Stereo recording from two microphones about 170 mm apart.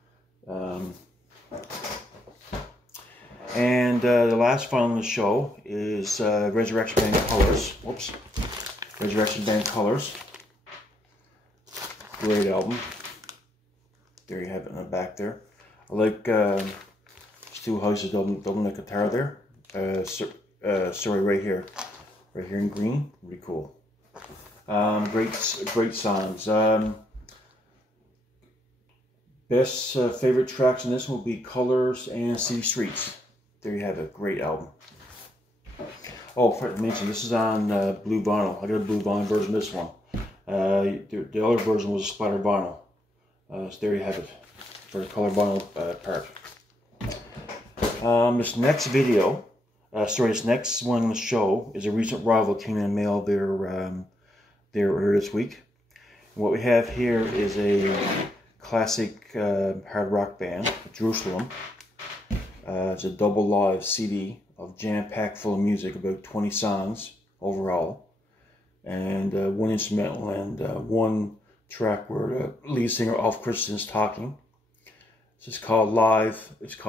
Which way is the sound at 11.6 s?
20° right (ahead or behind).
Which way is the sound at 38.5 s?
Centre (ahead or behind).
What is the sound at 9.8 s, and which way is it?
Speech, 15° left (ahead or behind).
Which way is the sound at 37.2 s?
5° left (ahead or behind).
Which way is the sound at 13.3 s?
20° right (ahead or behind).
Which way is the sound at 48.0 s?
15° left (ahead or behind).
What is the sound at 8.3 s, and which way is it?
Crumpling, 20° right (ahead or behind).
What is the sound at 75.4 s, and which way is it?
Speech, 10° left (ahead or behind).